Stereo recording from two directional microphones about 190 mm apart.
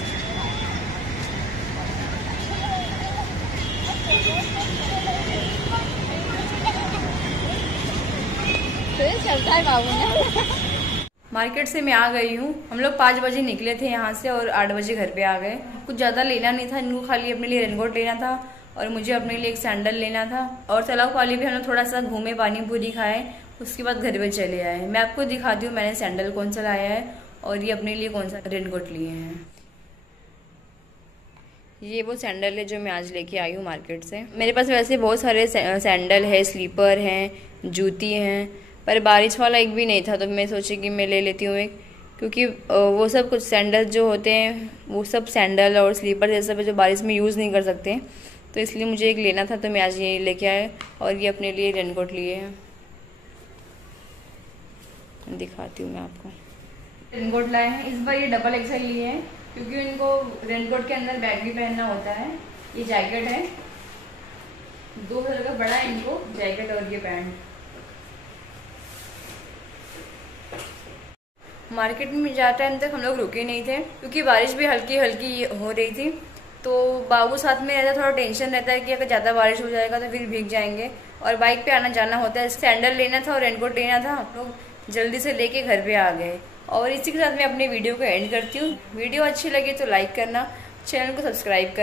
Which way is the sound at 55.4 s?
5° right (ahead or behind).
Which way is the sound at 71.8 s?
5° right (ahead or behind).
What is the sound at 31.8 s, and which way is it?
A woman's voice, centre (ahead or behind).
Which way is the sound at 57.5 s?
60° right (ahead or behind).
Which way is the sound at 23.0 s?
5° right (ahead or behind).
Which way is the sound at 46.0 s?
5° right (ahead or behind).